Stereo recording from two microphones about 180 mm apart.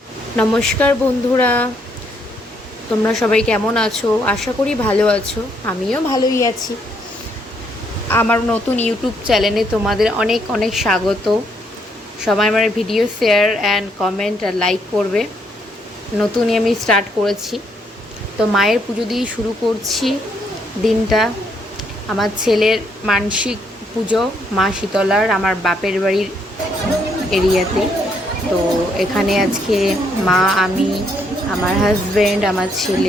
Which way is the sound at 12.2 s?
Centre (ahead or behind).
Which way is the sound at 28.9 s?
Centre (ahead or behind).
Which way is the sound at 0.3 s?
5° left (ahead or behind).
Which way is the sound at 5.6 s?
15° left (ahead or behind).